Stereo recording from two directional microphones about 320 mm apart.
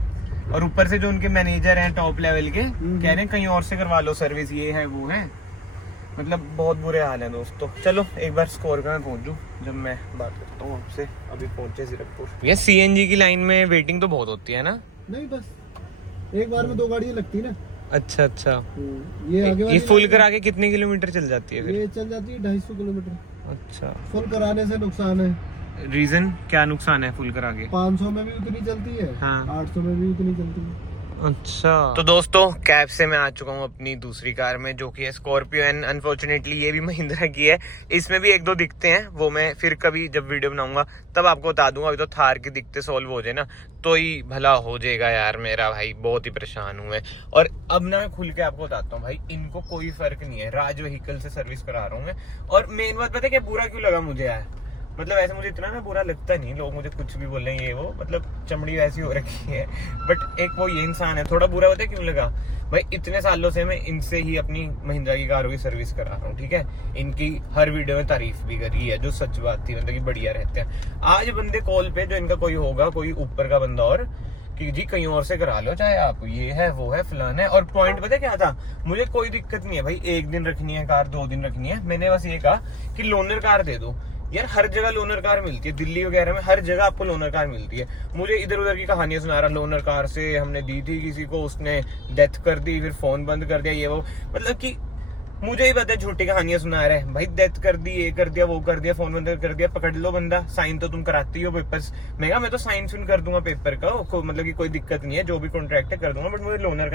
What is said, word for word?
और ऊपर से जो उनके मैनेजर हैं टॉप लेवल के कह रहे हैं कहीं और से करवा लो सर्विस, ये है वो है, मतलब बहुत बुरे हाल है दोस्तों। चलो एक बार स्कोर का मैं पहुंचूं जब मैं बात करता हूँ आपसे। अभी पहुंचे जीरकपुर। ये सीएनजी की लाइन में वेटिंग तो बहुत होती है ना? नहीं, बस एक बार में दो गाड़ियाँ लगती है ना। अच्छा अच्छा। ये आगे ये फुल करा के कितने किलोमीटर चल जाती है? ये चल जाती है ढाई सौ किलोमीटर। अच्छा। फुल कराने से नुकसान है। रीजन क्या नुकसान है फुल करा के? पाँच सौ में भी उतनी चलती है, हाँ। आठ सौ में भी उतनी चलती है। अच्छा। तो दोस्तों कैब से मैं आ चुका हूँ अपनी दूसरी कार में जो कि है स्कॉर्पियो एंड अनफॉर्चुनेटली ये भी महिंद्रा की है। इसमें भी एक दो दिखते हैं, वो मैं फिर कभी जब वीडियो बनाऊंगा तब आपको बता दूंगा। अभी तो थार के दिखते सॉल्व हो जाए ना तो ही भला हो जाएगा यार मेरा भाई, बहुत ही परेशान हूँ मैं। और अब ना मैं खुल के आपको बताता हूँ भाई, इनको कोई फर्क नहीं है। राज व्हीकल से सर्विस करा रहा हूँ मैं। और मेन बात पता है क्या बुरा क्यों लगा मुझे यार, मतलब ऐसे मुझे इतना ना बुरा लगता नहीं, लोग मुझे कुछ भी बोल रहे हैं ये वो, मतलब चमड़ी वैसी हो रखी है, बट एक वो ये इंसान है। थोड़ा बुरा पता है क्यों लगा भाई, इतने सालों से मैं इनसे ही अपनी महिंद्रा की कारों की सर्विस करा रहा हूँ, ठीक है। इनकी हर वीडियो में तारीफ भी करी है, जो सच बात थी, मतलब कि बढ़िया रहते हैं। आज बंदे कॉल पे जो इनका कोई होगा, कोई ऊपर का बंदा और कि जी कहीं और से करा लो चाहे आप, ये है वो है फलान है। और पॉइंट पता क्या था, मुझे कोई दिक्कत नहीं है भाई, एक दिन रखनी है कार, दो दिन रखनी है। मैंने बस ये कहा कि लोनर कार दे दो यार। हर जगह लोनर कार मिलती है, दिल्ली वगैरह में हर जगह आपको लोनर कार मिलती है। मुझे इधर उधर की कहानियां सुना रहा, लोनर कार से हमने दी थी किसी को, उसने डेथ कर दी, फिर फोन बंद कर दिया, ये वो, मतलब कि मुझे ही पता है झूठी कहानियां सुना रहे हैं भाई। डेथ कर दी, ये कर दिया, वो कर दिया, फोन बंद कर दिया, पकड़ लो बंदा, साइन तो तुम कराती हो पेपर्स। मैं कहा मैं तो साइन सुन कर दूंगा पेपर का, मतलब कि कोई दिक्कत नहीं है, जो भी कॉन्ट्रैक्ट है कर दूंगा, बट मुझे लोनर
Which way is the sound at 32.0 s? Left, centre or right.
Centre.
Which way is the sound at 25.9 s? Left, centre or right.
Centre.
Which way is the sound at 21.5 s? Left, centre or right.
Right.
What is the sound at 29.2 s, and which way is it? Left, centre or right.
Speech, centre.